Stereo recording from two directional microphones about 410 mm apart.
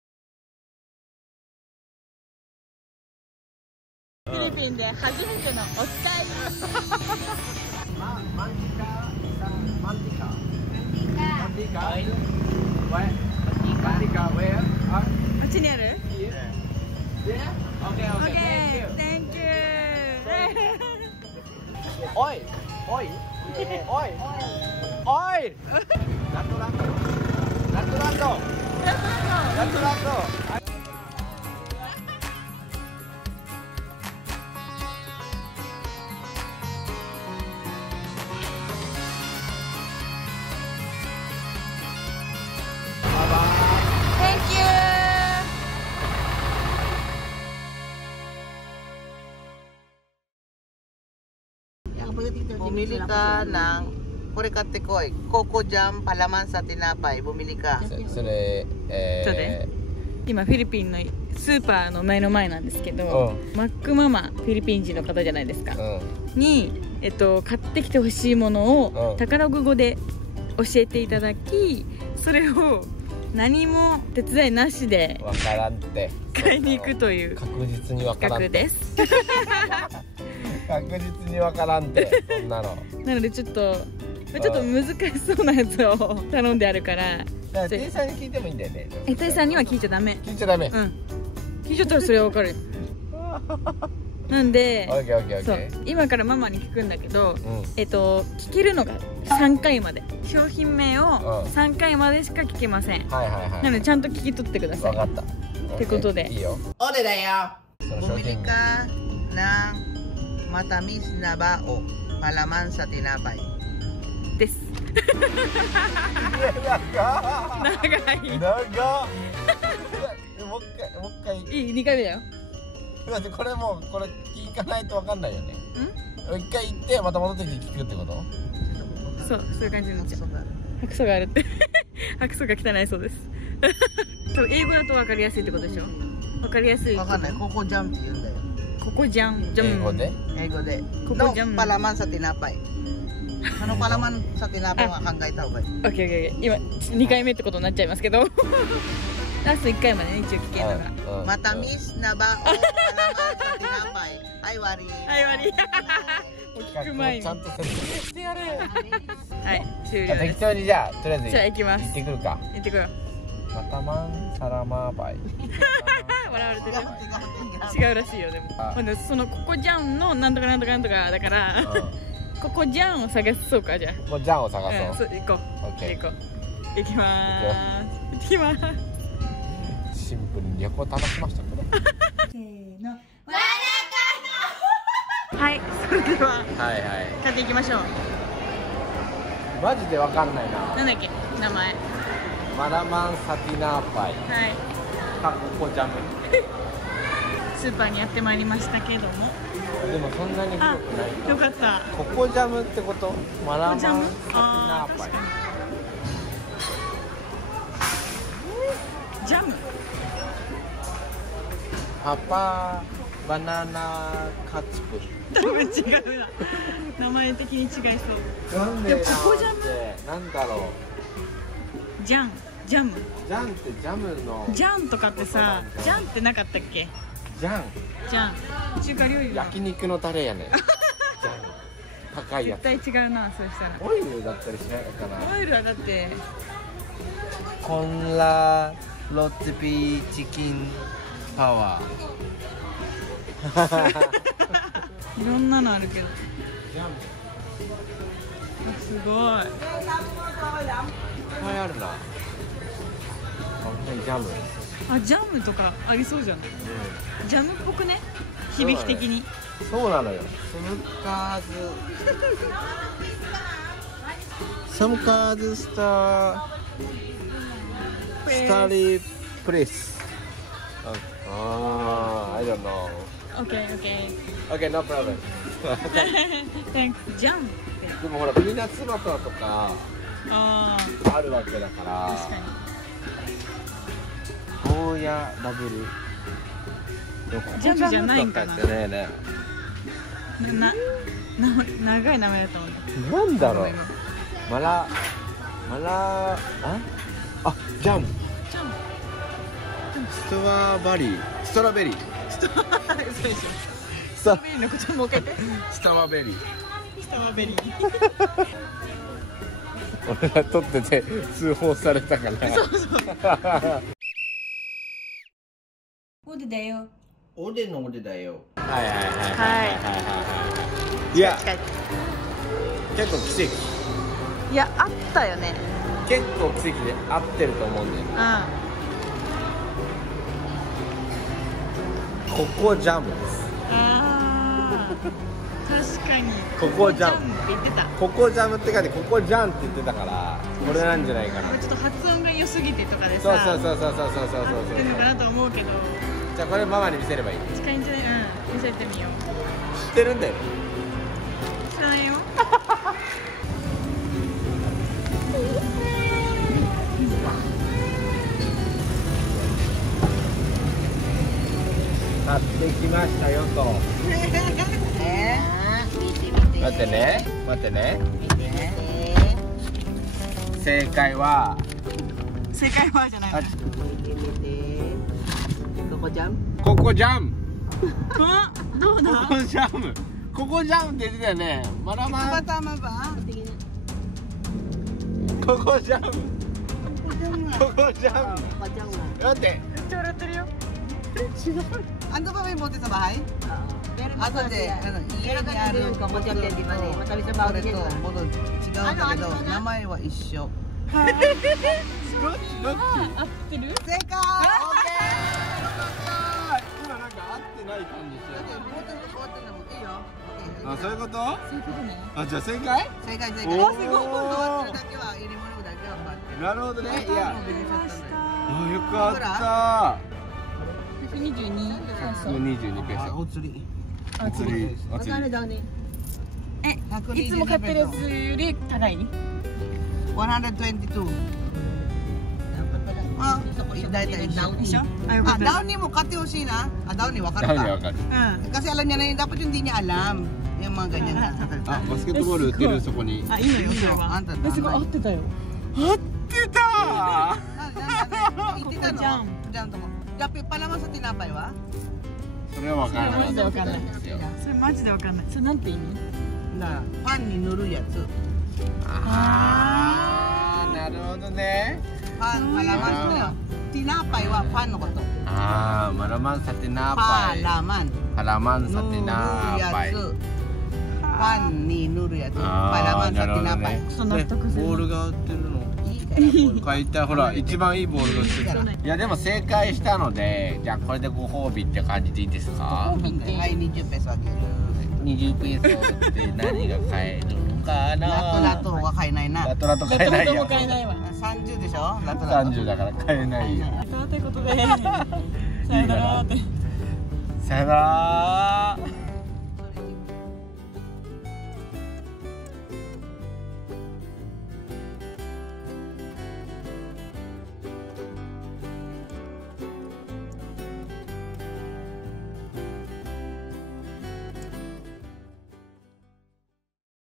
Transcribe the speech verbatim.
フィリピンで初めてのお使い。マンティカ、マンティカ、マンティカ、マンティカ、where？ こっちにある？Okay, okay, thank you. Oi, oi, oi, oi. Lato, lato, lato, lato, lato, lato. Bumili ka ng Kurikatikoy, Coco Jam, palaman sa tinapay. Bumili ka. それ、えー、ちょっとね、今フィリピンのスーパーの目の前なんですけど、マックママ、フィリピン人の方じゃないですか、に、えっと、買ってきてほしいものをタカログ語で教えていただき、それを何も手伝いなしでわからんって買いに行くという確実にわからんです。確実にわからんってそんなの。なのでちょっとちょっと難しそうなやつを頼んであるから。だから店員さんに聞いてもいいんだよね。え、店員さんには聞いちゃダメ。聞いちゃダメ。うん。聞いちゃったらそれはわかる。なんで、そう今からママに聞くんだけど、えっと聞けるのがさんかいまで。商品名をさんかいまでしか聞けません。はいはいはい。なのでちゃんと聞き取ってください。わかった。ってことで。いいよ。俺だよ。Bumili ka ng matamis na bao, palaman sa tinapay. Des. Nagai. Naga. もう一回、もう一回。いい、にかいめだよ。だってこれもうこれ聞かないとわかんないよね。ん？一回行ってまた戻ってきて聞くってこと？そう、そういう感じになっちゃう。白素があるって。白素が汚いそうです。多分英語だとわかりやすいってことでしょ？わかりやすい。わかんない。ココジャムって言うんだよ。ココジャム。英語で？英語で。ココジャム。palaman sa tinapay。そのpalaman sa tinapayは考えた方がいい。オッケーオッケー。今にかいめってことになっちゃいますけど。ラストいっかいまでね、一応聞けんだから。matamis na bao, palaman sa tinapay。はい、終わり。はい、終わり。聞く前に。ちゃんと説明してやる。はい、終了です。適当にじゃあとりあえずじゃあ行きます。行ってくるか。行ってくよ。mataman sa tinapay。笑われてる。違うらしいよ。でもそのココジャンのなんとかなんとかなんとかだからココジャンを探そうか。じゃあココジャンを探そう。行こう行こう。行きまーす。行きまーす。シンプルに旅行楽しましたけど。せーの、わらかの。はい、それでははいはい買っていきましょう。マジでわかんないな。なんだっけ名前。マラマンサティナーパイ。はい。かココジャム。スーパーにやってまいりましたけども。でもそんなに広くないか。よかった。ココジャムってこと？マラマンサティナーパイ。ジャム。パパバナナカツプル。多分違うな。名前的に違いそう。なんで？ココジャム。なんだろう。ジャン。ジャム。ジャンってジャムの。ジャンとかってさ、ジャンってなかったっけ？ジャン。ジャン。中華料理。焼肉のタレやね。ジャン。高いやつ。絶対違うな、そうしたら。オイルだったりしないかな。オイルはだって。コンラロッツピチキンパワー。いろんなのあるけど。ジャム。すごい。いっぱいあるな。ジャム。あ、ジャムとかありそうじゃない。うん、ジャムっぽくね、響き的に。そうなのよ。スムカーズ。スムカーズスター。スターリープレス。 Oh, I don't know. Okay, okay. Okay, no problem. Thanks. Jump. でもほらピーナッツバターとかあるわけだから。確かに。ゴーヤダブル。ジャムじゃないんかな。ねね。なな長い名前だと思う。なんだろう。マラマラああジャム。ジャム。ストロベリー。ストロベリー。ストロベリー。ストロベリーのこともう一回言って。ストロベリー。ストロベリー。俺が撮ってて通報されたから。そうそう。オデだよ。オデのオデだよ。はいはいはいはいはい。いや、結構奇跡。いや、あったよね。結構奇跡で合ってると思うんだよ。うん。ココジャムです。ああ。確かに。ココジャムって言ってた。ココジャムってかね、ココジャンって言ってたから、これなんじゃないかな。ちょっと発音が良すぎてとかでさ。そうそうそうそうそうそうそうそう。ってるのかなと思うけど。じゃあこれママに見せればいい。近いんじゃない？うん。見せてみよう。知ってるんだよね。知らないよ。買ってきましたよと。えー、待ってね、待ってね。正解は。正解はじゃない。ココジャム。ココジャム。どうだ。ココジャム。ココジャムって言ってたよね。マラマ。バターマバ。ココジャム。ココジャム。待って。めっちゃ笑ってるよ。違う。Ano ba may bote sa bahay? Ato de,家にあるモデルで今ね、私のバウでとモデル違うんだけど、名前は一緒。合ってる？正解。オッケー。今なんか合ってない感じしてる。だってモデル変わってんだもん。いいよ。あ、そういうこと？そういうことね。あ、じゃあ正解？正解正解。おお、すごい。変わってるだけは入れ物だけは変わってる。なるほどね。いや。あ、よかった。にじゅうに。にじゅうにペソ。お釣り。お釣り。お釣りだね。え、いつも買ってるやつより高い？ひゃくにじゅうに。あ、だいたい一緒。一緒？あ、ダウニーも買ってほしいな。あ、ダウニーわかるか。ダウニーわかる。Kasi alam niya na yun, dapat yung hindi niya alam. Yung mga ganyan na. あ、バスケットボール売ってるそこに。あ、いいのよ。あんた。すごい合ってたよ。合ってた。言ってたの。じゃんとこ。じゃあパナマサティナパイは？それはわかんない。マジでわかんない。それマジでわかんない。それなんて意味？な、パンに塗るやつ。ああ、なるほどね。パン、パナマンだよ。ティナパイはパンのこと。ああ、マラマンサティナパイ。パラマン。パラマンサティナパイ。パンに塗るやつ。パラマンサティナパイ。そのボールが売ってるの。書いたほら一番いいボールがしてる。いやでも正解したので、じゃあこれでご褒美って感じでいいですか？はい、にじゅうペソあげる。にじゅうペソって何が買えるのかな？ラトラトは買えないな。ラトラト買えないよ。ラトラトも買えないわ。さんじゅうでしょ？ラトラト。さんじゅうだから買えないよ。ということで、さよならって。さよなら。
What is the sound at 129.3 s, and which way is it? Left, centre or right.
Speech, left.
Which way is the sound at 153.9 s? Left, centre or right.
Centre.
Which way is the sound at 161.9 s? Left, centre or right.
Centre.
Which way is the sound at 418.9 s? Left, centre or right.
Centre.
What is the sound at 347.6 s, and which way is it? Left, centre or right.
Speech, left.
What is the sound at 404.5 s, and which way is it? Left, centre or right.
Music, centre.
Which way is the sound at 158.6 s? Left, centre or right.
Left.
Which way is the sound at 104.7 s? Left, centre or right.
Centre.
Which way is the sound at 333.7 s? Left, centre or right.
Centre.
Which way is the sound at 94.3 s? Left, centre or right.
Left.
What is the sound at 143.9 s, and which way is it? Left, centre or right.
Speech, centre.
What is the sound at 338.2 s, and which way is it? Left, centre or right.
A man's voice, centre.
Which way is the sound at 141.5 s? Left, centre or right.
Centre.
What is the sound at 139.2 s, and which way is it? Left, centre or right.
Speech, left.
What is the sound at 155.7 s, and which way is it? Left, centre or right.
Speech, left.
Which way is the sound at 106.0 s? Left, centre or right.
Left.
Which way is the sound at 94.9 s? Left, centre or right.
Centre.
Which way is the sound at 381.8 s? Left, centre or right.
Centre.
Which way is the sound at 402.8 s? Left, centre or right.
Centre.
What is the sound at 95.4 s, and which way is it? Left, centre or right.
Speech, left.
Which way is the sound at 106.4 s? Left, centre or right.
Centre.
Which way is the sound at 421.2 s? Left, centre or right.
Centre.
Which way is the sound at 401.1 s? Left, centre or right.
Centre.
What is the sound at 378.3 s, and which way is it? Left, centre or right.
Speech, right.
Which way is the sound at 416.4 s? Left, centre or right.
Centre.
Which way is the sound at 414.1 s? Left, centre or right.
Centre.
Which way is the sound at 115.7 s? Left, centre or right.
Left.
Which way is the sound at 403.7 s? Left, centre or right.
Centre.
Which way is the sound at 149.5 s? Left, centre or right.
Left.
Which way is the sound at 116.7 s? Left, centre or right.
Centre.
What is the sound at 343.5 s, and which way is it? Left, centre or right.
A man's voice, centre.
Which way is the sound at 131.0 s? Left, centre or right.
Left.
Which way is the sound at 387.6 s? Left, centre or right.
Centre.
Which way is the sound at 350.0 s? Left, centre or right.
Centre.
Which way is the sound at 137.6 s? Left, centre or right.
Centre.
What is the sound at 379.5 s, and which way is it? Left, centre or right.
Speech, centre.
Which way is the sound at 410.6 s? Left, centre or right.
Centre.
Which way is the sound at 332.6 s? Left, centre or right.
Centre.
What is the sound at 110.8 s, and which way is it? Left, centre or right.
Speech, centre.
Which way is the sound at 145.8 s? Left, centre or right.
Left.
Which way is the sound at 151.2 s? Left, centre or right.
Centre.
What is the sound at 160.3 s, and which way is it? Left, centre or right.
Speech, centre.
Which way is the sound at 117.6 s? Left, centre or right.
Left.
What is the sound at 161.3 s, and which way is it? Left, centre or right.
Speech, left.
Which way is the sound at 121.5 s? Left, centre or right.
Left.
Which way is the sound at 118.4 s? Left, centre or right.
Centre.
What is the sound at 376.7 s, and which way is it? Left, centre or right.
Speech, centre.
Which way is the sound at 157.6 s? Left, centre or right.
Centre.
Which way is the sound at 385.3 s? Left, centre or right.
Centre.